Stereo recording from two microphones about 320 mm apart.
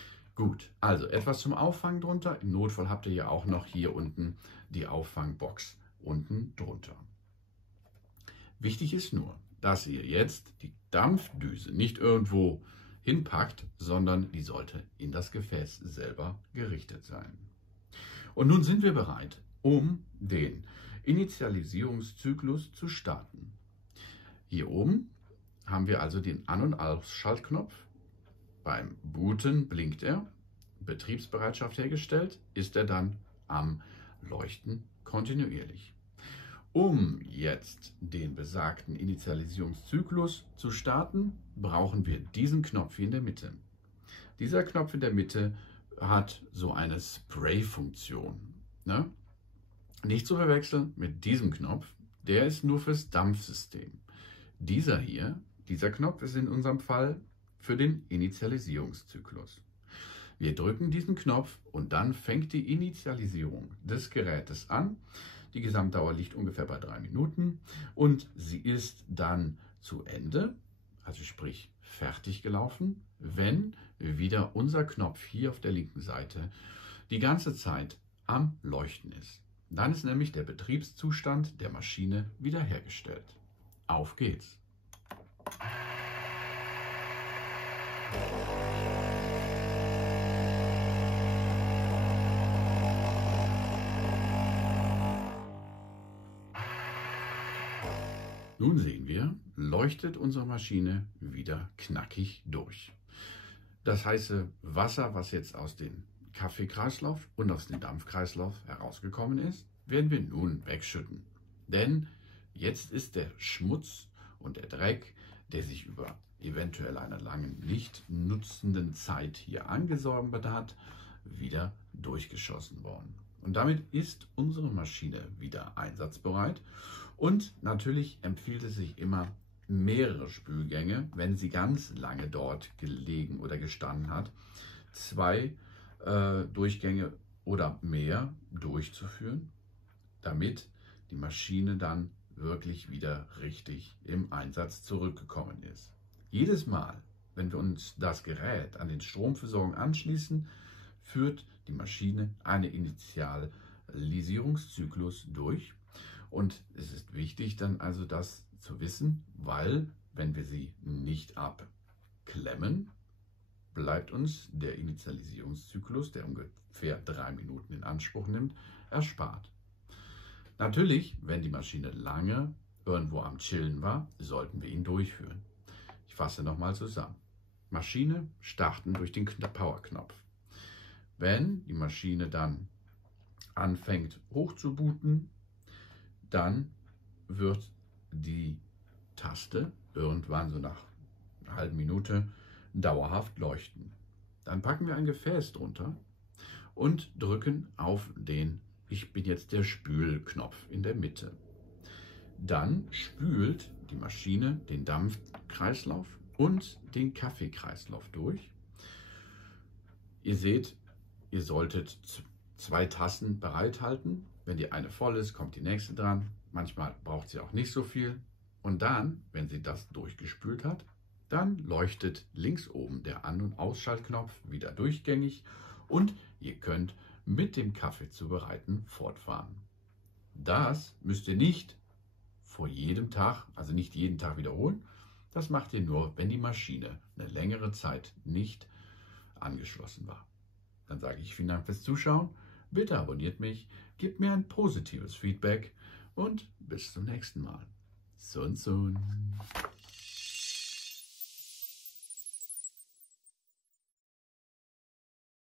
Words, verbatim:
Gut, also etwas zum Auffangen drunter. Im Notfall habt ihr ja auch noch hier unten die Auffangbox unten drunter. Wichtig ist nur, dass ihr jetzt die Dampfdüse nicht irgendwo hinpackt, sondern die sollte in das Gefäß selber gerichtet sein. Und nun sind wir bereit, um den Initialisierungszyklus zu starten. Hier oben haben wir also den An- und Ausschaltknopf. Beim Booten blinkt er, Betriebsbereitschaft hergestellt, ist er dann am Leuchten kontinuierlich. Um jetzt den besagten Initialisierungszyklus zu starten, brauchen wir diesen Knopf hier in der Mitte. Dieser Knopf in der Mitte hat so eine Spray-Funktion. Ne? Nicht zu verwechseln mit diesem Knopf, der ist nur fürs Dampfsystem. Dieser hier, dieser Knopf ist in unserem Fall für den Initialisierungszyklus. Wir drücken diesen Knopf und dann fängt die Initialisierung des Gerätes an. Die Gesamtdauer liegt ungefähr bei drei Minuten und sie ist dann zu Ende, also sprich fertig gelaufen, wenn wieder unser Knopf hier auf der linken Seite die ganze Zeit am Leuchten ist. Dann ist nämlich der Betriebszustand der Maschine wiederhergestellt. Auf geht's! Nun sehen wir, leuchtet unsere Maschine wieder knackig durch. Das heiße Wasser, was jetzt aus dem Kaffeekreislauf und aus dem Dampfkreislauf herausgekommen ist, werden wir nun wegschütten. Denn jetzt ist der Schmutz und der Dreck, der sich über eventuell einer langen nicht nutzenden Zeit hier angesammelt hat, wieder durchgeschossen worden. Und damit ist unsere Maschine wieder einsatzbereit. Und natürlich empfiehlt es sich immer mehrere Spülgänge, wenn sie ganz lange dort gelegen oder gestanden hat, zwei äh, Durchgänge oder mehr durchzuführen, damit die Maschine dann wirklich wieder richtig im Einsatz zurückgekommen ist. Jedes Mal, wenn wir uns das Gerät an den Stromversorgung anschließen, führt die Maschine einen Initialisierungszyklus durch. Und es ist wichtig dann also das zu wissen, weil wenn wir sie nicht abklemmen, bleibt uns der Initialisierungszyklus, der ungefähr drei Minuten in Anspruch nimmt, erspart. Natürlich, wenn die Maschine lange irgendwo am Chillen war, sollten wir ihn durchführen. Ich fasse nochmal zusammen. Maschine starten durch den Powerknopf. Wenn die Maschine dann anfängt hochzubooten, dann wird die Taste irgendwann so nach einer halben Minute dauerhaft leuchten. Dann packen wir ein Gefäß drunter und drücken auf den Ich bin jetzt der Spülknopf in der Mitte. Dann spült die Maschine den Dampfkreislauf und den Kaffeekreislauf durch. Ihr seht, ihr solltet zwei Tassen bereithalten. Wenn die eine voll ist, kommt die nächste dran. Manchmal braucht sie auch nicht so viel. Und dann, wenn sie das durchgespült hat, dann leuchtet links oben der An- und Ausschaltknopf wieder durchgängig und ihr könnt mit dem Kaffee zubereiten fortfahren. Das müsst ihr nicht vor jedem Tag, also nicht jeden Tag wiederholen. Das macht ihr nur, wenn die Maschine eine längere Zeit nicht angeschlossen war. Dann sage ich vielen Dank fürs Zuschauen. Bitte abonniert mich, gebt mir ein positives Feedback und bis zum nächsten Mal. Sun Sun.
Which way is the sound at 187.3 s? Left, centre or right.
Centre.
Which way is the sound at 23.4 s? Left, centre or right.
Centre.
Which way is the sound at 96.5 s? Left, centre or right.
Centre.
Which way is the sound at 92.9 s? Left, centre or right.
Centre.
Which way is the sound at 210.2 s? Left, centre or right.
Centre.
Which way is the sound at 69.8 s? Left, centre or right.
Centre.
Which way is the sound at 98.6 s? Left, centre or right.
Centre.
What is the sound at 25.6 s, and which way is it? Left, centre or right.
Speech, centre.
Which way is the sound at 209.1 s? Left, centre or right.
Centre.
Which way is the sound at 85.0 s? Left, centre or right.
Centre.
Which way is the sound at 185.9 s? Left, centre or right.
Centre.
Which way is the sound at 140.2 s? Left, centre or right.
Centre.